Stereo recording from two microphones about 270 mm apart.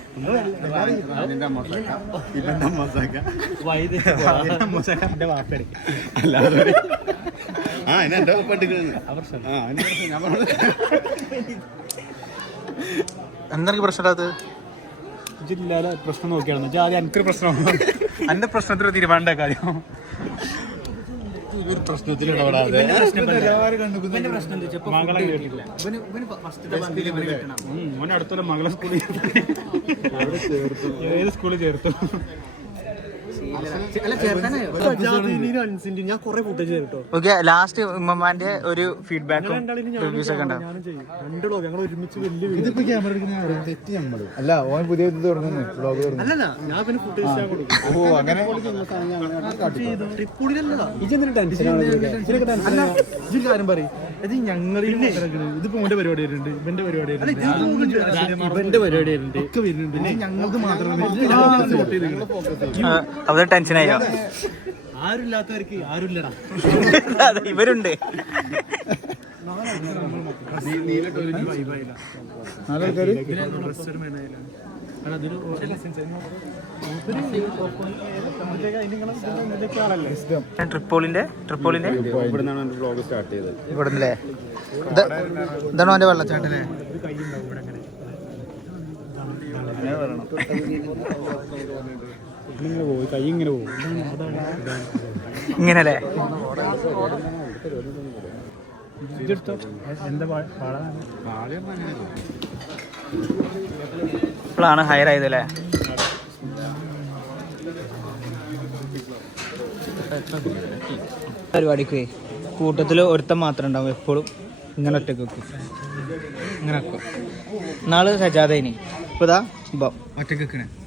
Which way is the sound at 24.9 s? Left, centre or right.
Right.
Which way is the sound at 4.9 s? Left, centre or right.
Right.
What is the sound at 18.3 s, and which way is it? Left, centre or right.
A man's voice, centre.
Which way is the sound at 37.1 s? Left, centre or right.
Centre.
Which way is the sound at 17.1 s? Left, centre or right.
Right.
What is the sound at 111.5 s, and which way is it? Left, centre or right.
Speech, centre.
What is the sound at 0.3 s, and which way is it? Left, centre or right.
A man's voice, right.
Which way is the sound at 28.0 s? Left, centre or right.
Right.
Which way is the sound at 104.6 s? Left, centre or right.
Centre.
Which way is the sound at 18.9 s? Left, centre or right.
Centre.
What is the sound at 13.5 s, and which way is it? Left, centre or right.
A man's voice, centre.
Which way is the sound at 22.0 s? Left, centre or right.
Right.